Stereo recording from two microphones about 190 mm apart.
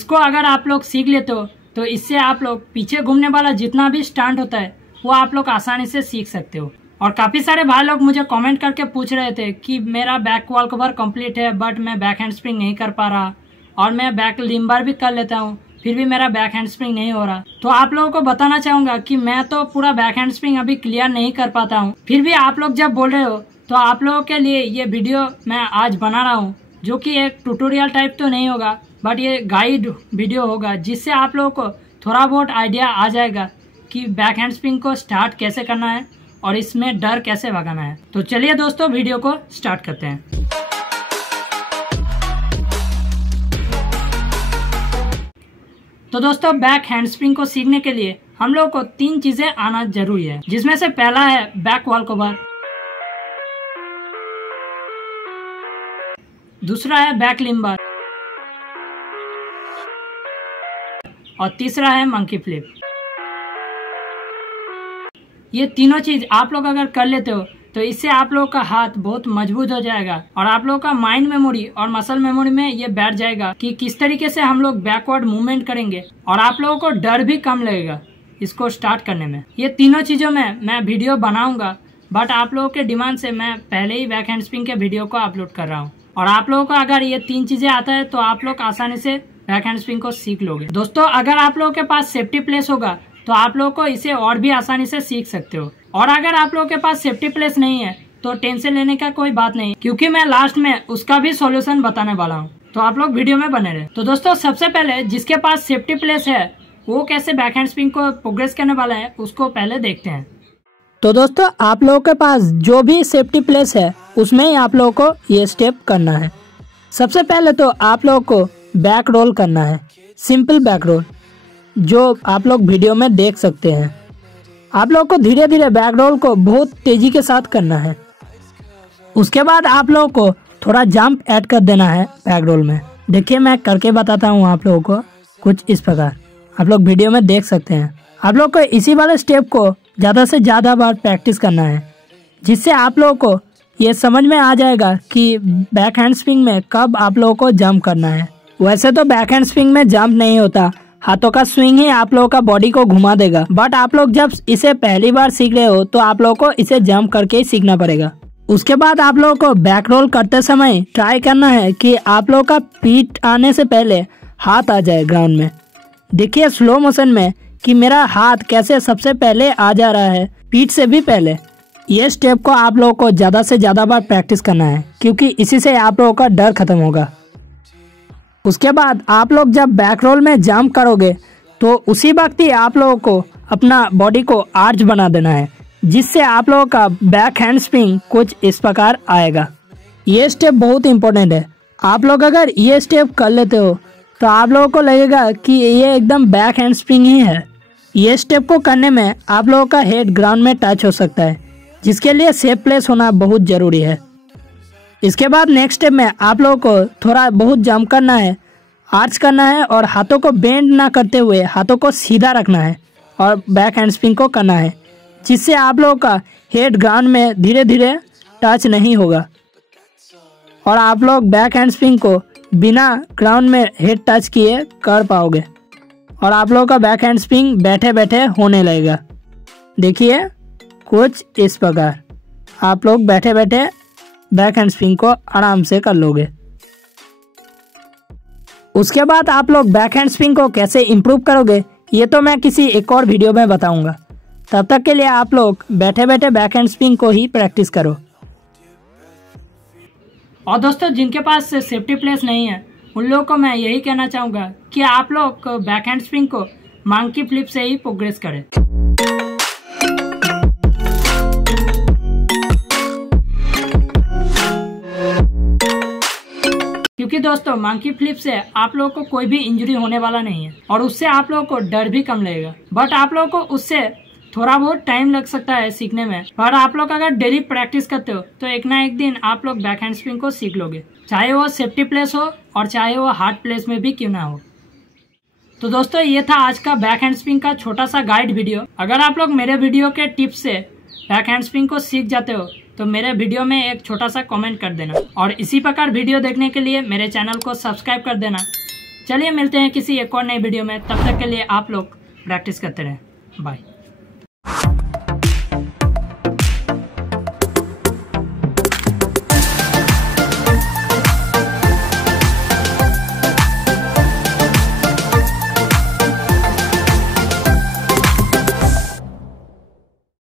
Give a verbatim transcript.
इसको अगर आप लोग सीख लेते हो तो इससे आप लोग पीछे घूमने वाला जितना भी स्टंट होता है वो आप लोग आसानी से सीख सकते हो। और काफी सारे भाई लोग मुझे कमेंट करके पूछ रहे थे कि मेरा बैक वॉल कवर कंप्लीट है बट मैं बैक हैंड स्प्रिंग नहीं कर पा रहा, और मैं बैक लिम्बर भी कर लेता हूँ फिर भी मेरा बैक हैंड स्प्रिंग नहीं हो रहा। तो आप लोगों को बताना चाहूंगा कि मैं तो पूरा बैक हैंड स्प्रिंग अभी क्लियर नहीं कर पाता हूँ, फिर भी आप लोग जब बोल रहे हो तो आप लोगों के लिए ये वीडियो मैं आज बना रहा हूँ, जो कि एक ट्यूटोरियल टाइप तो नहीं होगा बट ये गाइड वीडियो होगा, जिससे आप लोगों को थोड़ा बहुत आइडिया आ जाएगा कि बैक हैंड स्प्रिंग को स्टार्ट कैसे करना है और इसमें डर कैसे भगाना है। तो चलिए दोस्तों वीडियो को स्टार्ट करते हैं। तो दोस्तों बैक हैंड स्प्रिंग को सीखने के लिए हम लोग को तीन चीजें आना जरूरी है, जिसमें से पहला है बैक वॉल कवर, दूसरा है बैक लिम्बर और तीसरा है मंकी फ्लिप। ये तीनों चीज आप लोग अगर कर लेते हो तो इससे आप लोगों का हाथ बहुत मजबूत हो जाएगा और आप लोगों का माइंड मेमोरी और मसल मेमोरी में ये बैठ जाएगा कि किस तरीके से हम लोग बैकवर्ड मूवमेंट करेंगे, और आप लोगों को डर भी कम लगेगा इसको स्टार्ट करने में। ये तीनों चीजों में मैं वीडियो बनाऊंगा बट आप लोगों के डिमांड से मैं पहले ही बैक हैंड स्प्रिंग के वीडियो को अपलोड कर रहा हूँ, और आप लोगों को अगर ये तीन चीजें आता है तो आप लोग आसानी से बैक हैंड स्प्रिंग को सीख लोगे। दोस्तों अगर आप लोगों के पास सेफ्टी प्लेस होगा तो आप लोगों को इसे और भी आसानी से सीख सकते हो, और अगर आप लोगों के पास सेफ्टी प्लेस नहीं है तो टेंशन लेने का कोई बात नहीं, क्योंकि मैं लास्ट में उसका भी सॉल्यूशन बताने वाला हूँ, तो आप लोग वीडियो में बने रहे। तो दोस्तों सबसे पहले जिसके पास सेफ्टी प्लेस है वो कैसे बैक हैंड स्प्रिंग को प्रोग्रेस करने वाला है उसको पहले देखते हैं। तो दोस्तों आप लोगों के पास जो भी सेफ्टी प्लेस है उसमें ही आप लोगों को ये स्टेप करना है। सबसे पहले तो आप लोगों को बैक रोल करना है, सिंपल बैक रोल, जो आप लोग वीडियो में देख सकते हैं। आप लोग को धीरे धीरे बैक रोल को बहुत तेजी के साथ करना है। उसके बाद आप लोगों को थोड़ा जंप ऐड कर देना है बैक रोल में। देखिए मैं करके बताता हूँ आप लोगों को कुछ इस प्रकार, आप लोग वीडियो में देख सकते हैं। आप लोग को इसी वाले स्टेप को ज़्यादा से ज़्यादा बार प्रैक्टिस करना है, जिससे आप लोगों को ये समझ में आ जाएगा कि बैक हैंड स्प्रिंग में कब आप लोगों को जंप करना है। वैसे तो बैक हैंड स्प्रिंग में जंप नहीं होता, हाथों का स्विंग ही आप लोगों का बॉडी को घुमा देगा, बट आप लोग जब इसे पहली बार सीख रहे हो तो आप लोगों को इसे जंप करके ही सीखना पड़ेगा। उसके बाद आप लोगों को बैक रोल करते समय ट्राई करना है कि आप लोगों का पीठ आने से पहले हाथ आ जाए ग्राउंड में। देखिए स्लो मोशन में कि मेरा हाथ कैसे सबसे पहले आ जा रहा है, पीठ से भी पहले। ये स्टेप को आप लोगों को ज़्यादा से ज़्यादा बार प्रैक्टिस करना है, क्योंकि इसी से आप लोगों का डर खत्म होगा। उसके बाद आप लोग जब बैक रोल में जंप करोगे तो उसी वक्त ही आप लोगों को अपना बॉडी को आर्च बना देना है, जिससे आप लोगों का बैक हैंड स्प्रिंग कुछ इस प्रकार आएगा। ये स्टेप बहुत इंपॉर्टेंट है। आप लोग अगर ये स्टेप कर लेते हो तो आप लोगों को लगेगा कि ये एकदम बैक हैंड स्प्रिंग ही है। ये स्टेप को करने में आप लोगों का हेड ग्राउंड में टच हो सकता है, जिसके लिए सेफ प्लेस होना बहुत ज़रूरी है। इसके बाद नेक्स्ट स्टेप में आप लोगों को थोड़ा बहुत जंप करना है, आर्च करना है और हाथों को बेंड ना करते हुए हाथों को सीधा रखना है और बैक हैंड स्प्रिंग को करना है, जिससे आप लोगों का हेड ग्राउंड में धीरे धीरे टच नहीं होगा और आप लोग बैक हैंड स्प्रिंग को बिना ग्राउंड में हेड टच किए कर पाओगे और आप लोगों का बैक हैंड स्प्रिंग बैठे बैठे होने लगेगा। देखिए कुछ इस प्रकार आप लोग बैठे बैठे बैक हैंड स्प्रिंग को आराम से कर लोगे। उसके बाद आप लोग बैक हैंड स्प्रिंग को कैसे इम्प्रूव करोगे ये तो मैं किसी एक और वीडियो में बताऊंगा। तब तक के लिए आप लोग बैठे बैठे बैक हैंड स्प्रिंग को ही प्रैक्टिस करो। और दोस्तों जिनके पास सेफ्टी प्लेस नहीं है उन लोगों को मैं यही कहना चाहूँगा कि आप लोग बैक हैंड स्प्रिंग को मंकी फ्लिप से ही प्रोग्रेस करें। क्योंकि दोस्तों मंकी फ्लिप से आप लोगों को कोई भी इंजरी होने वाला नहीं है और उससे आप लोगों को डर भी कम लगेगा। बट आप लोगों को उससे थोड़ा बहुत टाइम लग सकता है सीखने में, पर आप लोग अगर डेली प्रैक्टिस करते हो तो एक ना एक दिन आप लोग बैक हैंड स्प्रिंग को सीख लोगे, चाहे वो सेफ्टी प्लेस हो और चाहे वो हार्ड प्लेस में भी क्यों ना हो। तो दोस्तों ये था आज का बैक हैंड स्प्रिंग का छोटा सा गाइड वीडियो। अगर आप लोग मेरे वीडियो के टिप्स से बैक हैंड स्प्रिंग को सीख जाते हो तो मेरे वीडियो में एक छोटा सा कमेंट कर देना और इसी प्रकार वीडियो देखने के लिए मेरे चैनल को सब्सक्राइब कर देना। चलिए मिलते हैं किसी एक और नई वीडियो में, तब तक के लिए आप लोग प्रैक्टिस करते रहें। बाय।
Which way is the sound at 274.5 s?
5° left (ahead or behind).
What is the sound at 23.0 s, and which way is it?
Speech, 5° left (ahead or behind).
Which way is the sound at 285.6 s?
5° left (ahead or behind).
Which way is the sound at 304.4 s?
Centre (ahead or behind).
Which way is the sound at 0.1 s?
Centre (ahead or behind).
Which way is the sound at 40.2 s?
5° right (ahead or behind).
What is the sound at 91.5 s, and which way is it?
Speech, centre (ahead or behind).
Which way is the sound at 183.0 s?
10° left (ahead or behind).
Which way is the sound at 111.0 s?
20° left (ahead or behind).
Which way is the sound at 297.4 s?
Centre (ahead or behind).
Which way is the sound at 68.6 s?
5° left (ahead or behind).